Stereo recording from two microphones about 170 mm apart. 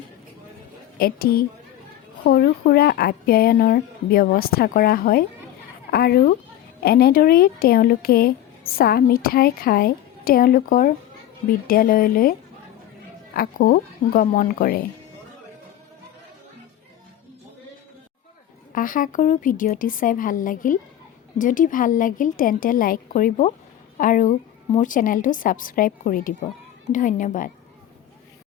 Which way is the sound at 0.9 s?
60° left (ahead or behind).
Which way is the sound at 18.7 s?
55° left (ahead or behind).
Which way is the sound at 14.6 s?
60° left (ahead or behind).